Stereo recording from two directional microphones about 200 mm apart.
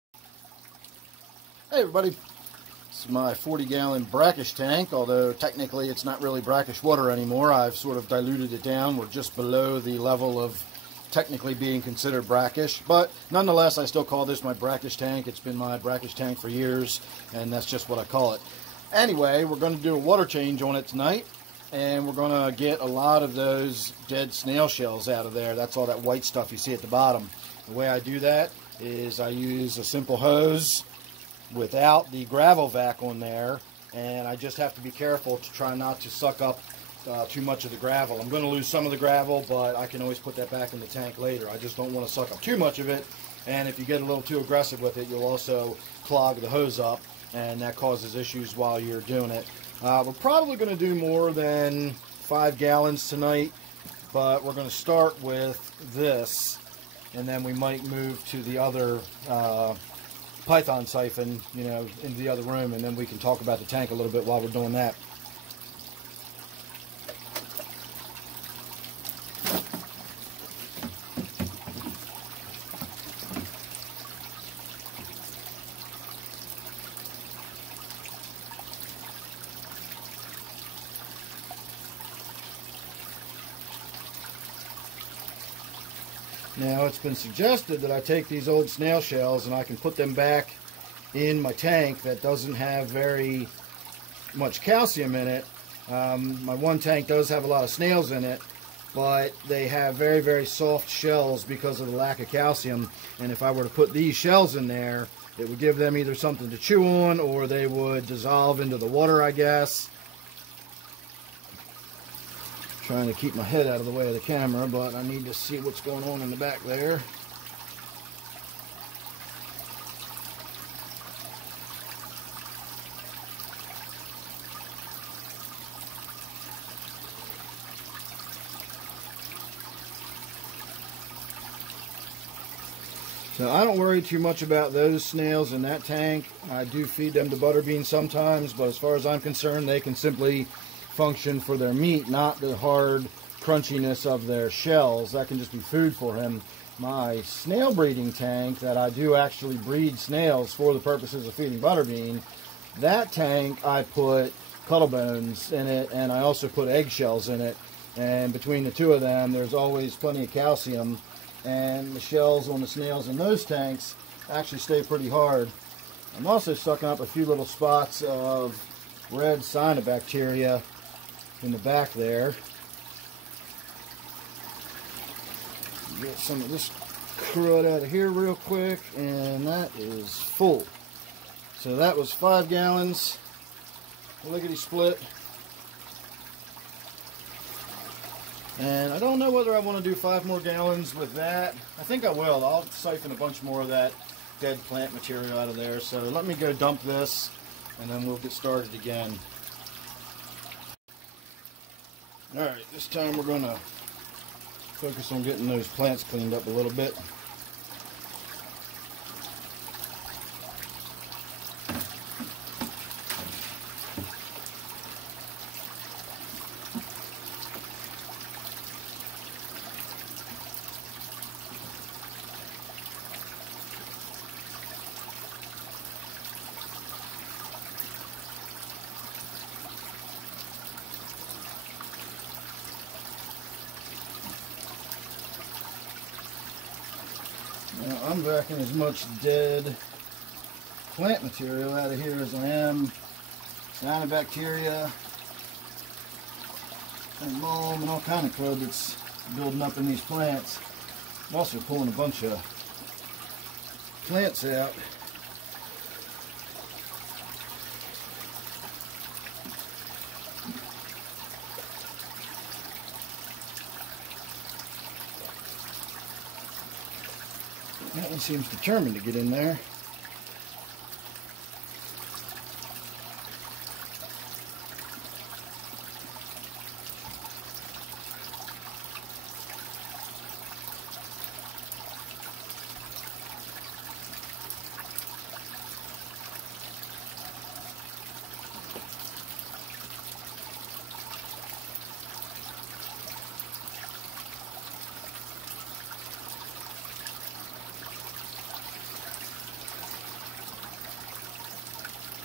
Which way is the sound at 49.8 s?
40° right (ahead or behind).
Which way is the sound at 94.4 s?
40° right (ahead or behind).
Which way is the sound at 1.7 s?
25° right (ahead or behind).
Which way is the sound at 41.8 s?
45° right (ahead or behind).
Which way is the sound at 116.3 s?
35° right (ahead or behind).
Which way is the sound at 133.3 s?
35° right (ahead or behind).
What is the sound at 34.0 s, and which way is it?
Speech, 35° right (ahead or behind).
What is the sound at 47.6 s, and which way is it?
Speech, 40° right (ahead or behind).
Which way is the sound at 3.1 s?
25° right (ahead or behind).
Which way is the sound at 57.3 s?
40° right (ahead or behind).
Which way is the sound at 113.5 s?
30° right (ahead or behind).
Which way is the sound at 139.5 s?
35° right (ahead or behind).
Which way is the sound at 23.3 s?
25° right (ahead or behind).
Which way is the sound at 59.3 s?
40° right (ahead or behind).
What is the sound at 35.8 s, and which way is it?
Speech, 45° right (ahead or behind).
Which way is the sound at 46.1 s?
45° right (ahead or behind).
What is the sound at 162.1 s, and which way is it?
Speech, 25° right (ahead or behind).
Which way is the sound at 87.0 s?
45° right (ahead or behind).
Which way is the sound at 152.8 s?
20° right (ahead or behind).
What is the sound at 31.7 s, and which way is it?
Speech, 35° right (ahead or behind).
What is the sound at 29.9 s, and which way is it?
Speech, 25° right (ahead or behind).